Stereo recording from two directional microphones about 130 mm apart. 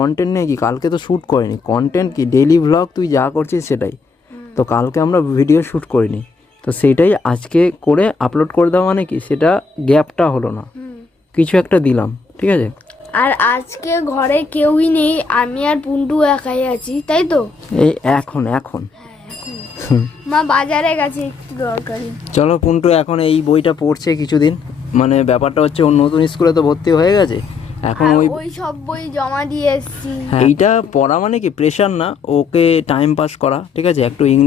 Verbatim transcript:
Content নেই কি, কালকে তো শ্যুট করিনি। কন্টেন্ট কি, ডেইলি ভ্লগ তুই যা করছিস সেটাই তো, কালকে আমরা ভিডিও শ্যুট করিনি তো সেইটাই আজকে করে আপলোড করে দেওয়া মানে কি, সেটা গ্যাপটা হলো না, কিছু একটা দিলাম, ঠিক আছে। আর আজকে ঘরে কেউই নেই, আমি আর পুন্টু একাই আছি, তাই তো? এই এখন এখন মা বাজারে গেছে একটু দরকারি। চলো, পুন্টু এখন এই বইটা পড়ছে কিছুদিন, মানে ব্যাপারটা হচ্ছে ওর নতুন স্কুলে তো ভর্তি হয়ে গেছে, এখন ওই ওই সব বই জমা দিয়ে এসেছি। এইটা পড়া মানে কি প্রেশার না, ওকে টাইম পাস করা, ঠিক আছে, একটু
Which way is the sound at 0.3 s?
25° left (ahead or behind).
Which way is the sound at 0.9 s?
35° left (ahead or behind).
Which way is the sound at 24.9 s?
60° left (ahead or behind).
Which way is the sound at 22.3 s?
60° left (ahead or behind).